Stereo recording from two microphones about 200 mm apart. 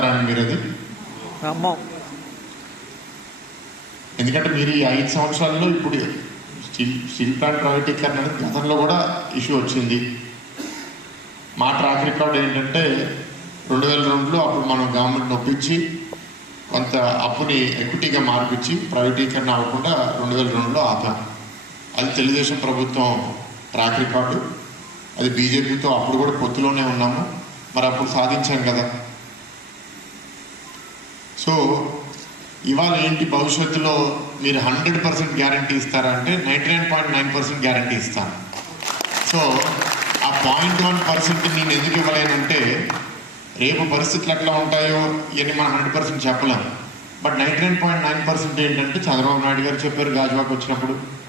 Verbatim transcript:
ఎందుకంటే మీరు ఈ ఐదు సంవత్సరాల్లో ఇప్పుడు స్టీల్ స్టీల్ ప్లాంట్ ప్రైవేటీకరణ అనేది గతంలో కూడా ఇష్యూ వచ్చింది. మా ట్రాక్ రికార్డ్ ఏంటంటే రెండు వేల రెండులో అప్పుడు మనం గవర్నమెంట్ ఒప్పించి కొంత అప్పుని ఎక్విటీగా మార్పించి ప్రైవేటీకరణ అవ్వకుండా రెండు వేల రెండులో ఆపాం. అది తెలుగుదేశం ప్రభుత్వం ట్రాక్ రికార్డు. అది బీజేపీతో అప్పుడు కూడా పొత్తులోనే ఉన్నాము, మరి అప్పుడు సాధించాం కదా. సో ఇవాళ ఏంటి భవిష్యత్తులో మీరు హండ్రెడ్ పర్సెంట్ గ్యారంటీ ఇస్తారా అంటే ninety nine point nine percent guarantee ఇస్తాను. సో ఆ పాయింట్ వన్ పర్సెంట్ నేను ఎందుకు ఇవ్వలేనంటే రేపు పరిస్థితులు ఎట్లా ఉంటాయో ఇవన్నీ మనం హండ్రెడ్ పర్సెంట్ చెప్పలేము. But ninety nine point nine percent ఏంటంటే చంద్రబాబు నాయుడు గారు చెప్పారు గాజువాకు వచ్చినప్పుడు,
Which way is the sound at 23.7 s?
35° right (ahead or behind).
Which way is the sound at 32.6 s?
35° right (ahead or behind).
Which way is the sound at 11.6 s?
35° right (ahead or behind).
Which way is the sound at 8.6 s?
35° right (ahead or behind).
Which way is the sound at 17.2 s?
35° right (ahead or behind).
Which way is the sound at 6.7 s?
40° right (ahead or behind).